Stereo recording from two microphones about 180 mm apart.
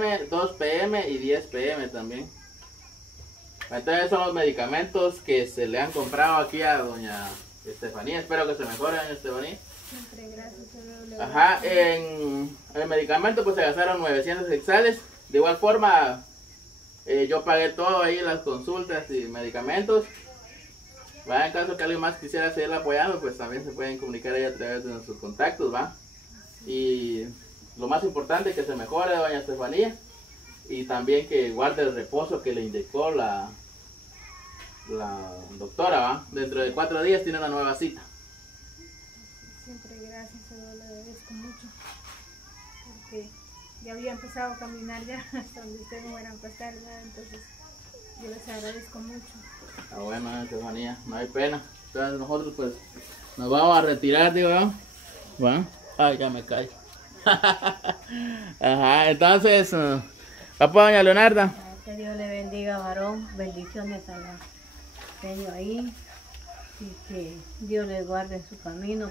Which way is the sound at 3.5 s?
10° right (ahead or behind).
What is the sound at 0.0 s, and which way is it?
Speech, 10° right (ahead or behind).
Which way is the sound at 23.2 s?
15° right (ahead or behind).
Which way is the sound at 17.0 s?
10° right (ahead or behind).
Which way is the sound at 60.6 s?
Centre (ahead or behind).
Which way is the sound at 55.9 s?
40° right (ahead or behind).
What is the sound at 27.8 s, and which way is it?
Speech, 5° right (ahead or behind).